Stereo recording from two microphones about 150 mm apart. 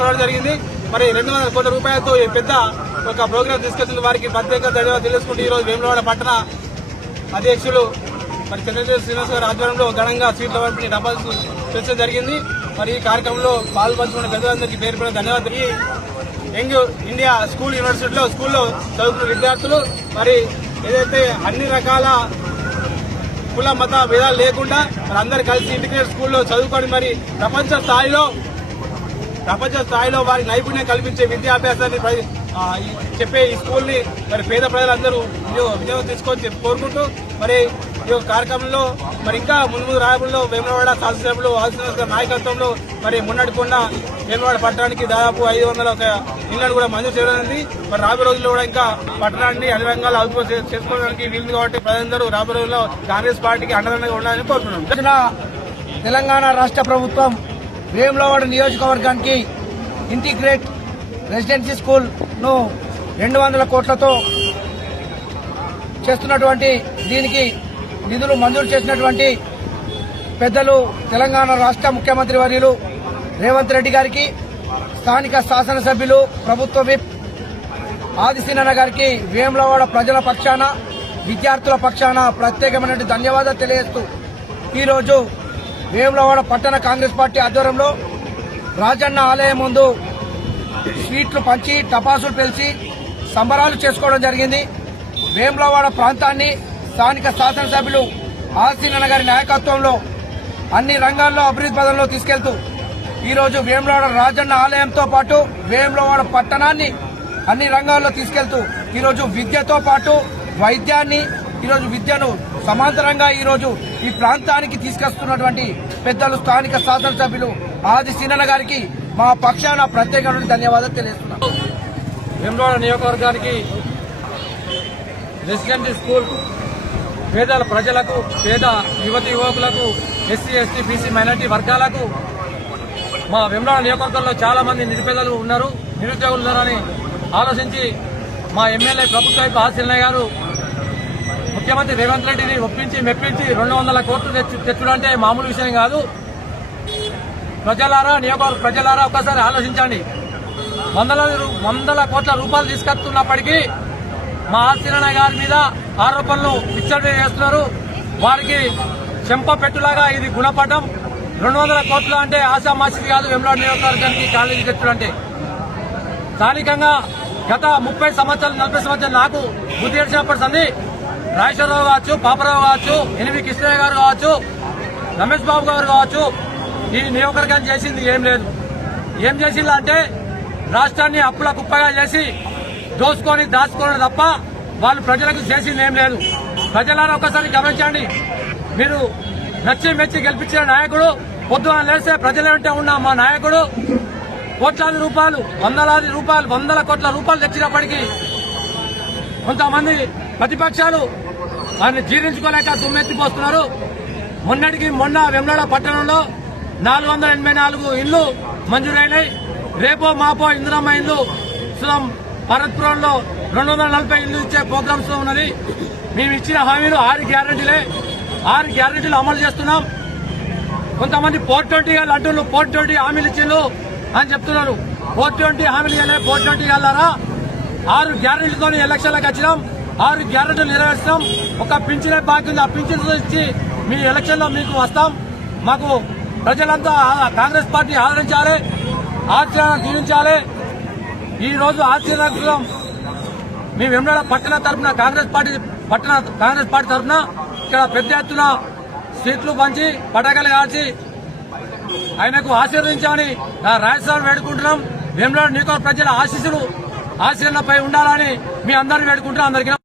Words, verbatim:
జరిగింది. మరి రెండు వందల కోట్ల రూపాయలతో ఈ పెద్ద ఒక ప్రోగ్రాం తీసుకొచ్చిన వారికి ప్రత్యేక ధన్యవాదాలు తెలుసుకుంటూ ఈరోజు వేములవాడ పట్టణ అధ్యక్షులు మరి చంద్రశేఖర్ శ్రీనివాస్ గారి ఆధ్వర్యంలో ఘనంగా స్వీట్ల పంపిణీ డబ్బాలు పెంచడం జరిగింది. మరి ఈ కార్యక్రమంలో పాల్పంచుకున్న పెద్దలందరికీ పేరు పేరు ధన్యవాదాలు. ఈ యంగ్ ఇండియా స్కూల్ యూనివర్సిటీలో స్కూల్లో చదువుకున్న విద్యార్థులు మరి ఏదైతే అన్ని రకాల కుల మత భేదాలు లేకుండా మరి అందరు కలిసి ఇంటిగ్రేటెడ్ స్కూల్లో చదువుకొని మరి ప్రపంచ స్థాయిలో ప్రపంచ స్థాయిలో వారి నైపుణ్యం కల్పించే విద్యాభ్యాసాన్ని చెప్పే ఈ స్కూల్ ని మరి పేద ప్రజలందరూ వినియోగం తీసుకొని కోరుకుంటూ మరి ఈ కార్యక్రమంలో మరి ఇంకా ముందు ముందు రాయబుల్లో వేములవాడ శాసనసభ్యులు ఆల్సిన నాయకత్వంలో మరి మున్నడిపోయిన వేములవాడ పట్టణానికి దాదాపు ఐదు వందల ఒక ఇళ్లను కూడా మంజూరు చేయడానికి మరి రాబోయే రోజుల్లో కూడా ఇంకా పట్టణాన్ని అన్ని రంగాలు అభివృద్ధి చేసుకోవడానికి వీలు కాబట్టి ప్రజలందరూ రాబోయే రోజుల్లో కాంగ్రెస్ పార్టీకి అండదండగా ఉండాలని కోరుతున్నాం. తెలంగాణ రాష్ట్ర ప్రభుత్వం వేములవాడ నియోజకవర్గానికి ఇంటిగ్రేట్ రెసిడెన్సీ స్కూల్ ను రెండు వందల కోట్లతో చేస్తున్నటువంటి దీనికి నిధులు మంజూరు చేసినటువంటి పెద్దలు తెలంగాణ రాష్ట్ర ముఖ్యమంత్రి వర్యులు రేవంత్ రెడ్డి గారికి, స్థానిక శాసనసభ్యులు ప్రభుత్వ విప్ ఆదిశీనన్న గారికి వేములవాడ ప్రజల పక్షాన విద్యార్థుల పక్షాన ప్రత్యేకమైన ధన్యవాదాలు తెలియజేస్తూ ఈరోజు వేములవాడ పట్టణ కాంగ్రెస్ పార్టీ ఆధ్వర్యంలో రాజన్న ఆలయం ముందు స్వీట్లు పంచి టపాసులు పెల్చి సంబరాలు చేసుకోవడం జరిగింది. వేములవాడ ప్రాంతాన్ని స్థానిక శాసనసభ్యులు ఆదిశీనన్న గారి నాయకత్వంలో అన్ని రంగాల్లో అభివృద్ధి పదంలో తీసుకెళ్తూ ఈరోజు వేములవాడ రాజన్న ఆలయంతో పాటు వేములవాడ పట్టణాన్ని అన్ని రంగాల్లో తీసుకెళ్తూ ఈరోజు విద్యతో పాటు వైద్యాన్ని ఈరోజు విద్యను సమాంతరంగా ఈరోజు ఈ ప్రాంతానికి తీసుకొస్తున్నటువంటి పెద్దలు స్థానిక శాసనసభ్యులు ఆదిశీనన్న గారికి మా పక్షాన ప్రత్యేకమైన ధన్యవాదాలు తెలియజేస్తున్నాం. వేములవాడ నియోజకవర్గానికి రెసిడెన్సీ స్కూల్ పేద ప్రజలకు, పేద యువతి యువకులకు, ఎస్సీ ఎస్టీ బీసీ మైనార్టీ వర్గాలకు మా వేములవాడ నియోజకవర్గంలో చాలా మంది నిరుపేదలు ఉన్నారు, నిరుద్యోగులు ఉన్నారని ఆలోచించి మా ఎమ్మెల్యే ప్రభుత్వ ఆదిశీనన్న గారు ముఖ్యమంత్రి రేవంత్ రెడ్డిని ఒప్పించి మెప్పించి రెండు వందల కోట్లు తెచ్చుడు అంటే మామూలు విషయం కాదు. ప్రజలారా, నియోజకవర్గ ప్రజలారా ఒక్కసారి ఆలోచించండి. వందల వందల కోట్ల రూపాయలు తీసుకొస్తున్నప్పటికీ మా ఆదిశీనన్న గారి మీద ఆరోపణలు విచ్చడి చేస్తున్నారు. వారికి చెంప పెట్టులాగా ఇది గుణపడడం. రెండు వందల కోట్లు అంటే ఆశామాసిది కాదు. వేములవాడ నియోజకవర్గానికి కాలేజీ తెచ్చుడు అంటే స్థానికంగా గత ముప్పై సంవత్సరాలు నలభై సంవత్సరాలు నాకు బుద్ధి ఏడ్చినప్పటి రాజేశ్వరరావు కావచ్చు, పాపరావు కావచ్చు, ఎనిమిది కృష్ణయ్య గారు కావచ్చు, రమేష్ బాబు గారు కావచ్చు, ఈ నియోజకవర్గాన్ని చేసింది ఏం లేదు. ఏం చేసిందా అంటే రాష్ట్రాన్ని అప్పుల కుప్పగా చేసి దోసుకొని దాచుకోవడం తప్ప వాళ్ళు ప్రజలకు చేసింది ఏం లేదు. ప్రజలను ఒకసారి గమనించండి. మీరు నచ్చి మెచ్చి గెలిపించిన నాయకుడు, పొద్దున లేస్తే ప్రజల వెంట ఉన్న మా నాయకుడు కోట్లాది రూపాయలు, వందలాది రూపాయలు, వందల కోట్ల రూపాయలు తెచ్చినప్పటికీ కొంతమంది ప్రతిపక్షాలు ఆయన జీర్ణించుకోలేక దుమ్మెత్తిపోస్తున్నారు. మొన్నటికి మొన్న వేములవాడ పట్టణంలో నాలుగు వందల ఎనభై నాలుగు ఇళ్లు మంజూరైనాయి. రేపో మాపో ఇందిరమ్మ ఇళ్లు భారత్పురంలో రెండు వందల నలభై ఇళ్లు ఇచ్చే ప్రోగ్రామ్స్ లో ఉన్నది. మేము ఇచ్చిన హామీలు ఆరు గ్యారంటీలే, ఆరు గ్యారంటీలు అమలు చేస్తున్నాం. కొంతమంది ఫోర్ ట్వంటీ గారు అంటున్నారు, ఫోర్ ట్వంటీ హామీలు ఇచ్చిండ్రు అని చెప్తున్నారు. ఫోర్ ట్వంటీ హామీలు ఇవ్వలే, ఫోర్ ట్వంటీ వెళ్ళారా? ఆరు గ్యారంటీలతో ఎలక్షన్లకు వచ్చినాం, ఆరు గ్యారంటీలు నెరవేర్చాం. ఒక పింఛనే బాకీ ఉంది, ఆ పింఛన్ ఇచ్చి మీ ఎలక్షన్ లో మీకు వస్తాం. మాకు ప్రజలంతా కాంగ్రెస్ పార్టీ ఆదరించాలి, ఆచరణ దీవించాలి. ఈ రోజు ఆచరణ మీ వేములవాడ పట్టణ తరఫున కాంగ్రెస్ పార్టీ పట్టణ కాంగ్రెస్ పార్టీ తరఫున ఇక్కడ పెద్ద ఎత్తున సీట్లు పంచి పటాకాలు కాల్చి ఆయనకు ఆశీర్వదించాలని రాజస్థాన్ వేడుకుంటున్నాం. వేములవాడ నియోజకవర్గ ప్రజల ఆశీస్సులు ఆశీర్వలపై ఉండాలని మీ అందరినీ వేడుకుంటున్నాం. అందరికీ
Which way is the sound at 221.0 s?
Centre (ahead or behind).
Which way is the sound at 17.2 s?
Centre (ahead or behind).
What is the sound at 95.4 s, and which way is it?
Speech, 10° left (ahead or behind).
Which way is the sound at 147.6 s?
5° left (ahead or behind).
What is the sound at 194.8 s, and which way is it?
A man's voice, 35° left (ahead or behind).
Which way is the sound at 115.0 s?
10° left (ahead or behind).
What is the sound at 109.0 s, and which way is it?
Speech, 5° left (ahead or behind).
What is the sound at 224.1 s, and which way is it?
Speech, centre (ahead or behind).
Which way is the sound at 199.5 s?
Centre (ahead or behind).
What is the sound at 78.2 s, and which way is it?
A man's voice, 10° left (ahead or behind).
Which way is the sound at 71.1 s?
10° left (ahead or behind).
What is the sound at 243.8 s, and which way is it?
Speech, 5° left (ahead or behind).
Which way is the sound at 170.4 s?
5° left (ahead or behind).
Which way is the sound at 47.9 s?
5° left (ahead or behind).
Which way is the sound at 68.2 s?
10° left (ahead or behind).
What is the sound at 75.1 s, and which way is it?
A man's voice, 10° left (ahead or behind).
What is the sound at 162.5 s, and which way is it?
Speech, 5° left (ahead or behind).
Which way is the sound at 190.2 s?
5° left (ahead or behind).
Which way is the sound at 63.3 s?
5° left (ahead or behind).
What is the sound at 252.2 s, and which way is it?
Speech, 5° left (ahead or behind).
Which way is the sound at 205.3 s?
10° left (ahead or behind).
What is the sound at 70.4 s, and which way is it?
Speech, 10° left (ahead or behind).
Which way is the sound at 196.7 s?
35° left (ahead or behind).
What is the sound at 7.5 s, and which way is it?
Speech, 5° left (ahead or behind).